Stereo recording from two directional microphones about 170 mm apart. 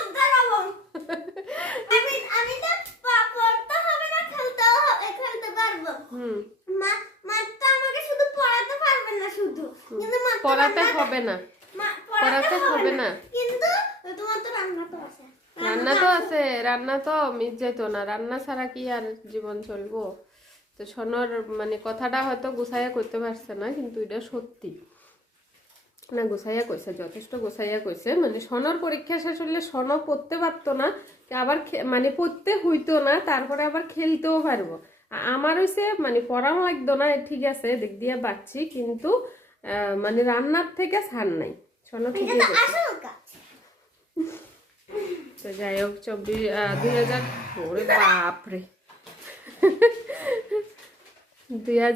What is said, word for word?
আমি আমি তো পড়তে হবে না, খেলতে হবে, খেলতে পারবো। হুম মা মা তো আমাকে শুধু পড়াতে পারবে না, শুধু কিন্তু পড়াতে হবে না, পড়াতে হবে না, কিন্তু তোমার তো রান্না তো আছে। রান্না তো আছে, রান্না তো মিস যেত না, রান্না ছাড়া কি আর জীবন চলবো? তো সোনর মানে কথাটা হয়তো গুছাইয়া করতে পারছে না, কিন্তু এটা সত্যি না, গোছাইয়া কইছে, যথেষ্ট গোছাইয়া কইছে। মানে সোনর পরীক্ষা শেষ হলে সোনো পড়তে পারতো না, আবার মানে পড়তে হইতো না, তারপরে আবার খেলতেও পারবো। আমার হইছে মানে পড়ানো লাগতো না, ঠিক আছে দিক দিয়ে বাচ্চি, কিন্তু মানে রান্নার থেকে ছাড় নাই। সোনো ঠিকই তো যাই হোক, চব্বিশ দুই হাজার ওরে বাপরে দুই হাজার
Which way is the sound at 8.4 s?
20° left (ahead or behind).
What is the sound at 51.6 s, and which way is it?
Speech, 5° right (ahead or behind).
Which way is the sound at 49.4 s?
10° right (ahead or behind).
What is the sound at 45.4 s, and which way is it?
Speech, 5° left (ahead or behind).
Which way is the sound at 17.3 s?
5° right (ahead or behind).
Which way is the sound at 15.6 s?
10° right (ahead or behind).